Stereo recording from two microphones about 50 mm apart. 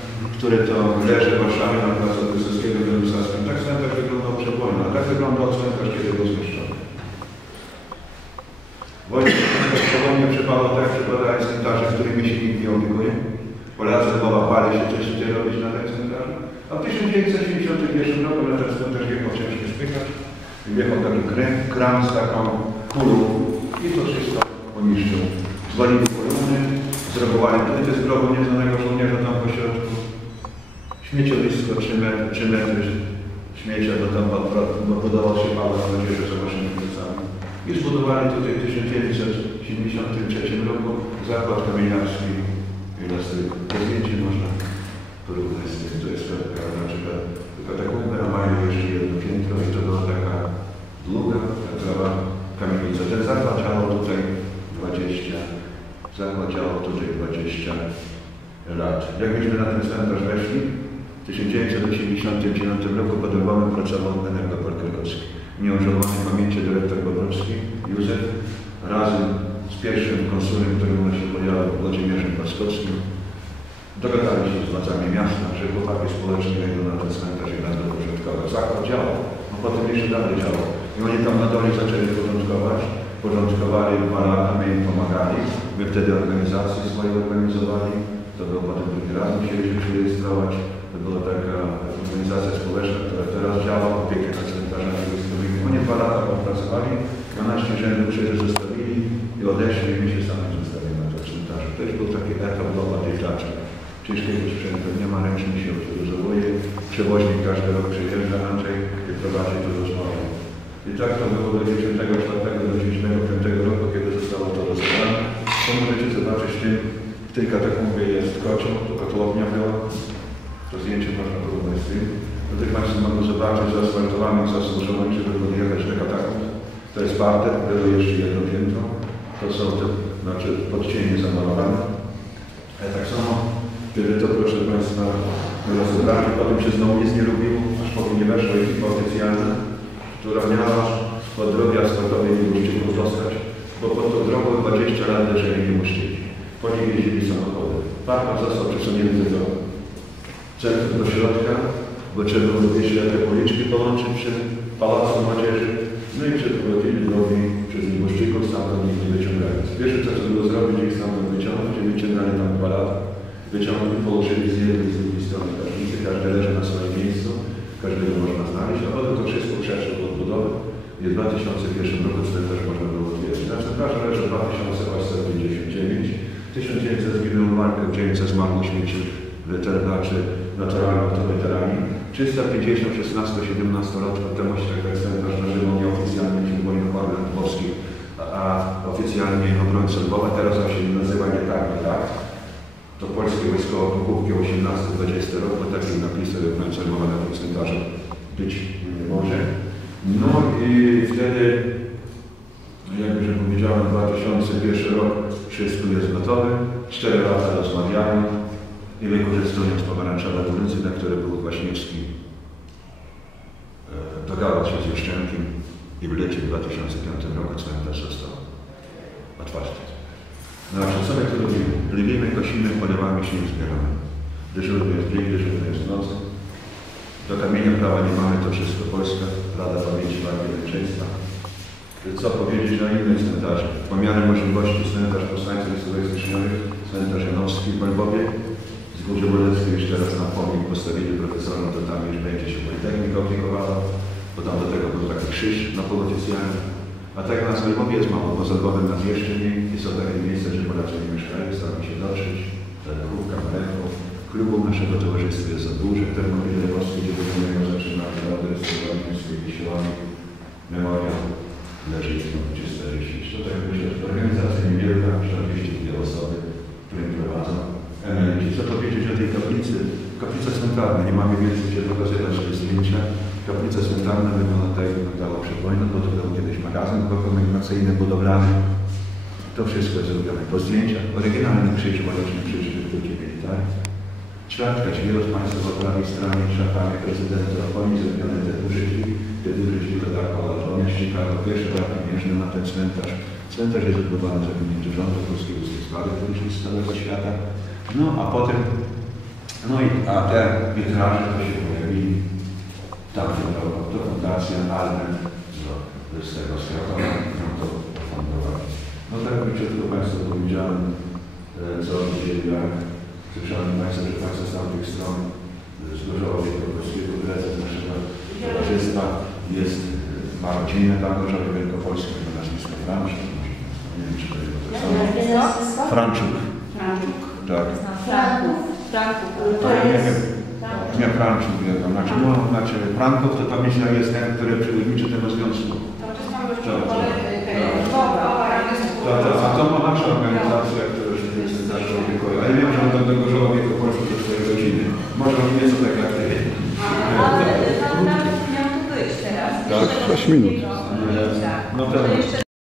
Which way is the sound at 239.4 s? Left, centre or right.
Centre.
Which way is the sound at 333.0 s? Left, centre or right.
Centre.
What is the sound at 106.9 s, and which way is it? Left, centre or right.
A man's voice, centre.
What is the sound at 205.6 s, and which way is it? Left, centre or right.
A man's voice, centre.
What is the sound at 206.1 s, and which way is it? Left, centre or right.
A man's voice, centre.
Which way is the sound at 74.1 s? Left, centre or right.
Centre.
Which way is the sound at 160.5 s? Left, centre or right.
Centre.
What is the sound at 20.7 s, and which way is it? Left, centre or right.
A man's voice, centre.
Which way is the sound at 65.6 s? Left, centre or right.
Centre.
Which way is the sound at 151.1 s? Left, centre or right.
Centre.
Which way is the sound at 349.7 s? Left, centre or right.
Centre.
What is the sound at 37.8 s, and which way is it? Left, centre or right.
A man's voice, centre.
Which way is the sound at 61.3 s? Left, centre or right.
Right.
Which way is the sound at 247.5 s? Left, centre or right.
Centre.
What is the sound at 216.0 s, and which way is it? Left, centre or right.
A man's voice, centre.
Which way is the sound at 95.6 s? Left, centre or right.
Centre.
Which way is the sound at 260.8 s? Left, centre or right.
Centre.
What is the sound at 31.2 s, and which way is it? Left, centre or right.
A man's voice, centre.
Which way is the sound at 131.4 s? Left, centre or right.
Centre.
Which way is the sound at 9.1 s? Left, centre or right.
Right.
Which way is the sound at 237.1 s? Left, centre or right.
Centre.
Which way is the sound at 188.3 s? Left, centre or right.
Centre.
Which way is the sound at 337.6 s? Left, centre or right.
Centre.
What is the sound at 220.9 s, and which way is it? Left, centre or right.
A man's voice, centre.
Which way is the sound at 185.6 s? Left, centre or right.
Centre.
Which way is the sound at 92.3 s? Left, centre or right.
Right.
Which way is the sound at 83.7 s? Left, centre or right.
Centre.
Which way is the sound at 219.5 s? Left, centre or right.
Centre.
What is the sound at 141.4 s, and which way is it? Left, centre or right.
A man's voice, right.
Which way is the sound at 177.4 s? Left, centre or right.
Centre.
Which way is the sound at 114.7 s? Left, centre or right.
Centre.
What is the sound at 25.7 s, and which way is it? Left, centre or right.
A man's voice, centre.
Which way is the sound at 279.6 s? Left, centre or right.
Centre.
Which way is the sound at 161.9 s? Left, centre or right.
Centre.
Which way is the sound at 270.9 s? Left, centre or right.
Centre.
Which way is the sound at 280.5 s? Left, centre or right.
Centre.